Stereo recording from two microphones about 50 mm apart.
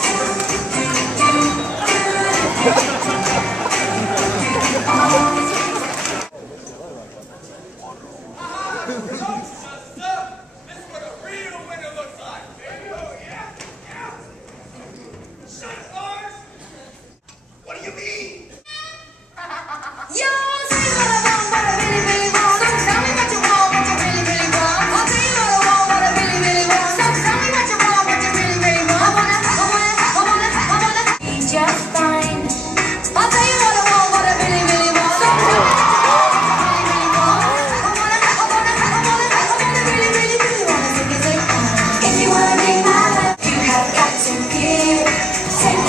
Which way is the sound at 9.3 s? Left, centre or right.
Centre.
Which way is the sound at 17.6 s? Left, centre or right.
Centre.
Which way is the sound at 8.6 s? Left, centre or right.
Left.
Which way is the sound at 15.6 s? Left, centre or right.
Centre.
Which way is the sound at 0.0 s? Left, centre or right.
Centre.